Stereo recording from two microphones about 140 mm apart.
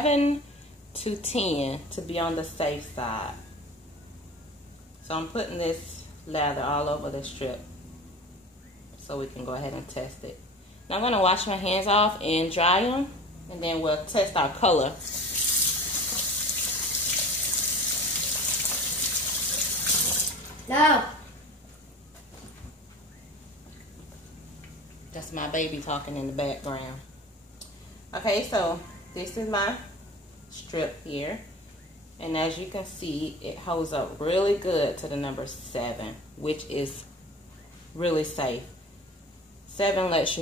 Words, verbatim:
seven to ten to be on the safe side. So I'm putting this lather all over the strip so we can go ahead and test it. Now I'm going to wash my hands off and dry them, and then we'll test our color. No. That's my baby talking in the background. Okay, so this is my strip here. And as you can see, it holds up really good to the number seven, which is really safe. Seven lets you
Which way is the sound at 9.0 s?
45° left (ahead or behind).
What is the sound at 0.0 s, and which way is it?
A woman's voice, 50° left (ahead or behind).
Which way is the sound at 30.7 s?
40° left (ahead or behind).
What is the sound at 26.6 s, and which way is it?
Speech, 40° left (ahead or behind).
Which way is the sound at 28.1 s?
25° left (ahead or behind).